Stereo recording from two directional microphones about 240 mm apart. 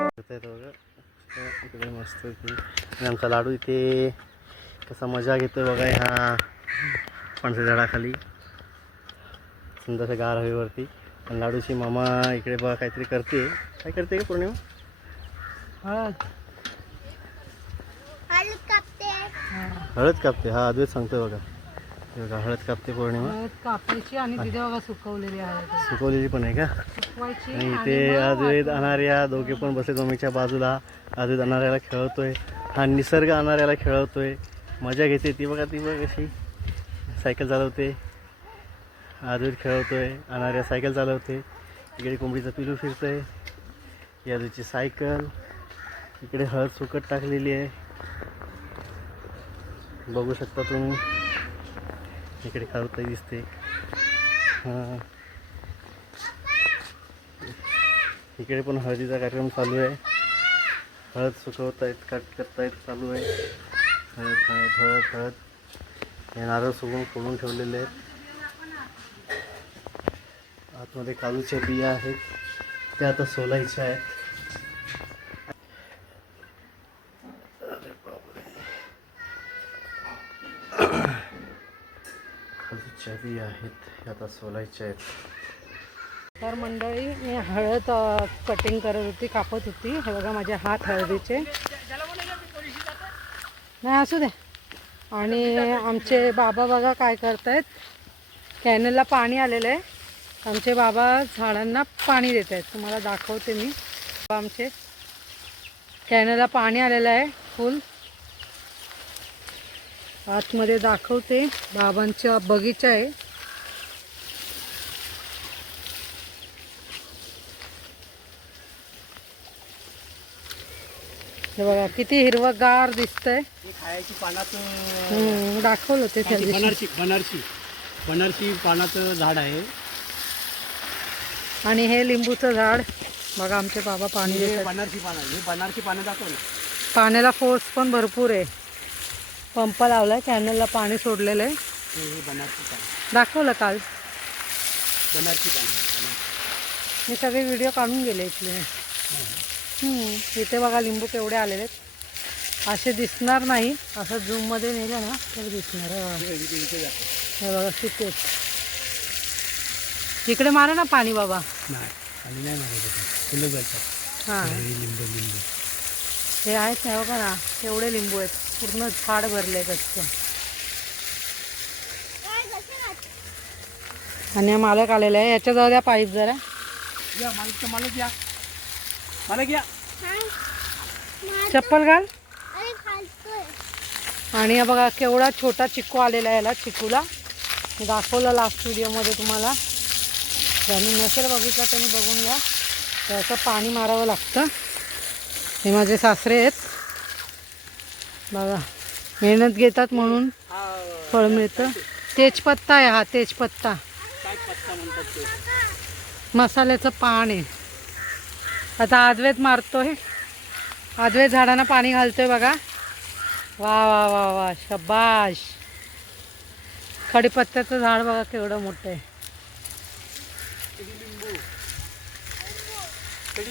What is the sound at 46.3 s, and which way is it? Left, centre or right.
Speech, centre.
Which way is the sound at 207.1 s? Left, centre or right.
Centre.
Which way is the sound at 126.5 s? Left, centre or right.
Left.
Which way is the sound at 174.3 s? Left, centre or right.
Centre.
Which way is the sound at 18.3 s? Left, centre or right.
Right.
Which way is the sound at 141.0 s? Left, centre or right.
Centre.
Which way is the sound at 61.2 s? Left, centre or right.
Centre.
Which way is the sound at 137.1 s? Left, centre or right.
Centre.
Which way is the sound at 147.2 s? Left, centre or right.
Centre.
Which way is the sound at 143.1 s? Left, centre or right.
Centre.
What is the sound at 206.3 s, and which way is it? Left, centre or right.
Speech, centre.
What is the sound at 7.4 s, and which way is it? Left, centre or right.
Speech, centre.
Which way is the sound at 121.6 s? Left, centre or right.
Centre.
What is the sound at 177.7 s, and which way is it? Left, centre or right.
Speech, centre.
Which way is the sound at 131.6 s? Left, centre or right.
Centre.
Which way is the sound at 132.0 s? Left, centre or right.
Centre.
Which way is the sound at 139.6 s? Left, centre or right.
Centre.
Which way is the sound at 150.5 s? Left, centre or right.
Centre.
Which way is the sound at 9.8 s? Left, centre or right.
Centre.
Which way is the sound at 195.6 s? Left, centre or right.
Centre.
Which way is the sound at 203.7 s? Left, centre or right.
Centre.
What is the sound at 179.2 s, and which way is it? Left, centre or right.
Speech, centre.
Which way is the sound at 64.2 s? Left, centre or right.
Centre.